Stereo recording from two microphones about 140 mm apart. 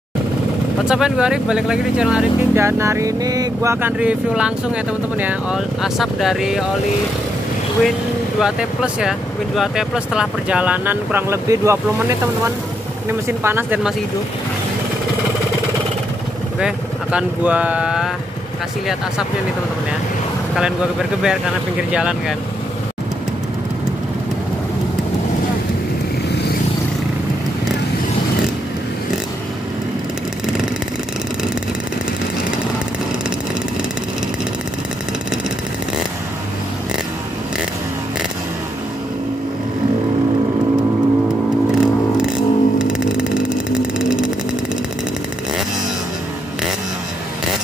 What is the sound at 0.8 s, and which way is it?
Speech, 5° right (ahead or behind).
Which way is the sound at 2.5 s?
20° right (ahead or behind).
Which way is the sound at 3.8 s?
10° right (ahead or behind).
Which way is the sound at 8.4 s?
5° right (ahead or behind).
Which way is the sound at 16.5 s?
5° right (ahead or behind).